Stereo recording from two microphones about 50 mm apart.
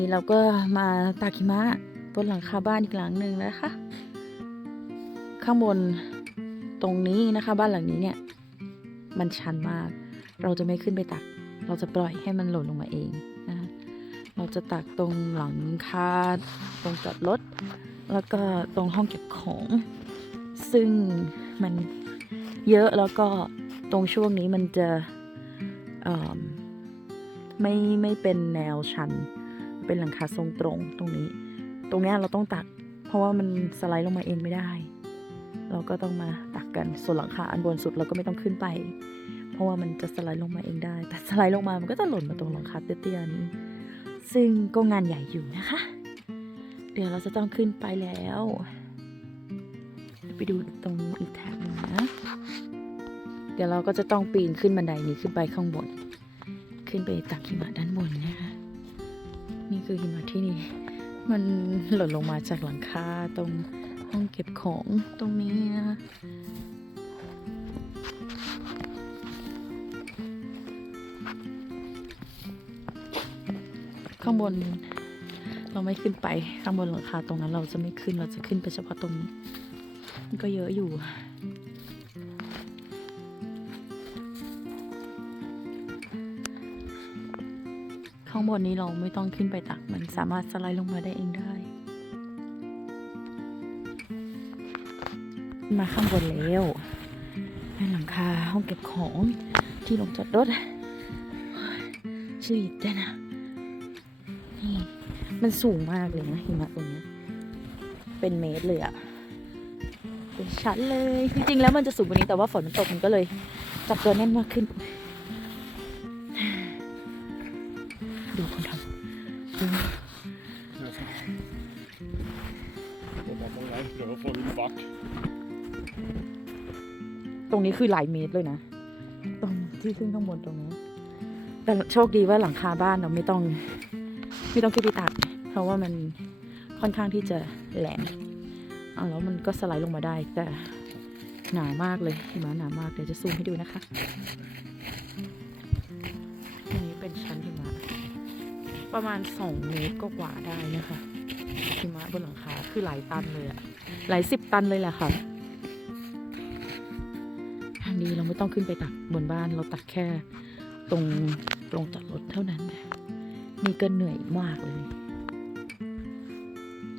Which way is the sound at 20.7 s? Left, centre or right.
Right.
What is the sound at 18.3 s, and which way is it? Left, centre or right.
Speech, right.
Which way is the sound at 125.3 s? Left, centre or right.
Centre.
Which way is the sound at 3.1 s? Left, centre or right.
Centre.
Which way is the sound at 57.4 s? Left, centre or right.
Centre.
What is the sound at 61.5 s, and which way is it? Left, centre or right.
Speech, centre.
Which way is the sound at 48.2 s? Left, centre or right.
Right.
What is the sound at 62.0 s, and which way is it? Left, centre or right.
Speech, centre.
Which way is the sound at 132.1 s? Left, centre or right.
Right.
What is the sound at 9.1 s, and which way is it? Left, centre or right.
Speech, centre.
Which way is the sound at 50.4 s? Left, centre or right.
Centre.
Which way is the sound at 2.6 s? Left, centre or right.
Left.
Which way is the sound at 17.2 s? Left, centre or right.
Left.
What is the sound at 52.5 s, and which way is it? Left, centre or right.
Music, centre.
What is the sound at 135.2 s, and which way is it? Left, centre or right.
Music, right.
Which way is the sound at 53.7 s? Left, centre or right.
Centre.